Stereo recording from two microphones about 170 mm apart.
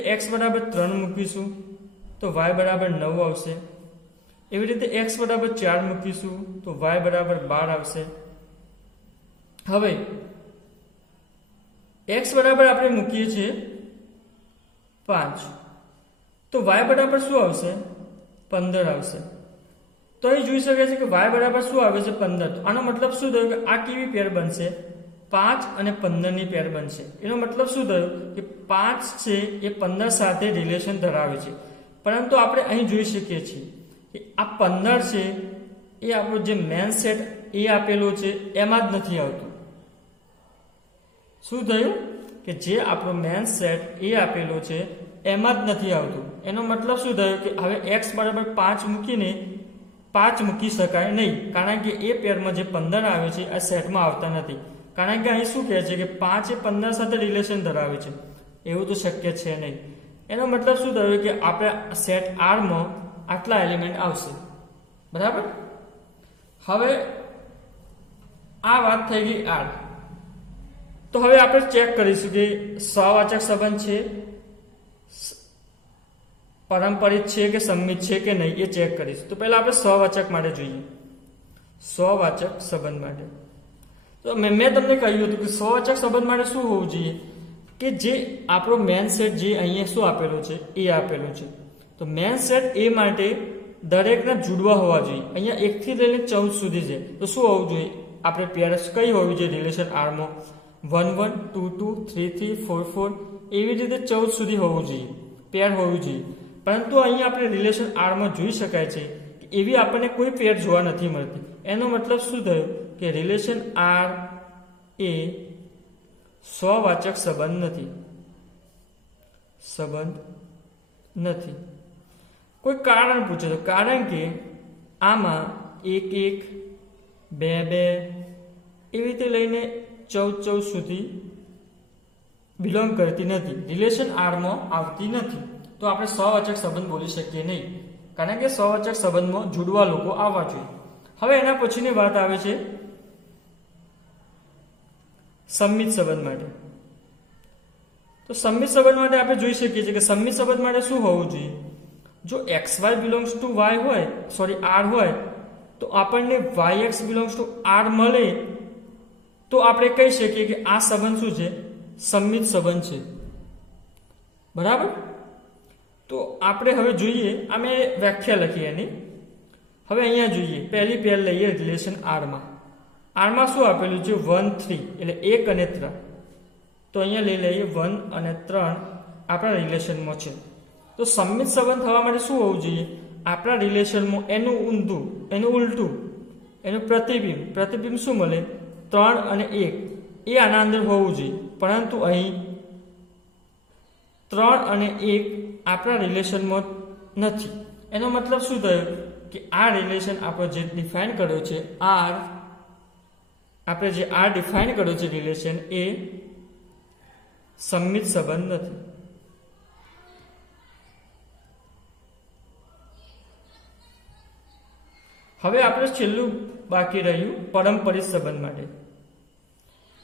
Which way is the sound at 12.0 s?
50° left (ahead or behind).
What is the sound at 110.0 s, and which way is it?
A man's voice, 40° left (ahead or behind).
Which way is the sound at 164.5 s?
35° left (ahead or behind).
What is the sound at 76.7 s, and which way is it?
A man's voice, 50° left (ahead or behind).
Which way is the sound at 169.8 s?
40° left (ahead or behind).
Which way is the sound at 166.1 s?
40° left (ahead or behind).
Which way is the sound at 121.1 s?
40° left (ahead or behind).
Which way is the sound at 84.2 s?
45° left (ahead or behind).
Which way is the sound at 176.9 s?
45° left (ahead or behind).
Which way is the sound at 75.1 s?
50° left (ahead or behind).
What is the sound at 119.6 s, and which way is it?
A man's voice, 40° left (ahead or behind).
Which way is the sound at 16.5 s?
50° left (ahead or behind).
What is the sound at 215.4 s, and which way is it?
A man's voice, 45° left (ahead or behind).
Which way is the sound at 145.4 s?
45° left (ahead or behind).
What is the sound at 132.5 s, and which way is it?
A man's voice, 40° left (ahead or behind).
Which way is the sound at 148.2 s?
45° left (ahead or behind).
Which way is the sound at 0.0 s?
45° left (ahead or behind).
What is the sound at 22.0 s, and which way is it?
A man's voice, 50° left (ahead or behind).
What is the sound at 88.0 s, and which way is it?
A man's voice, 40° left (ahead or behind).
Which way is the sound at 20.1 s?
55° left (ahead or behind).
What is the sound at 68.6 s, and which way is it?
A man's voice, 30° left (ahead or behind).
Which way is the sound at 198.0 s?
40° left (ahead or behind).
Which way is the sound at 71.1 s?
45° left (ahead or behind).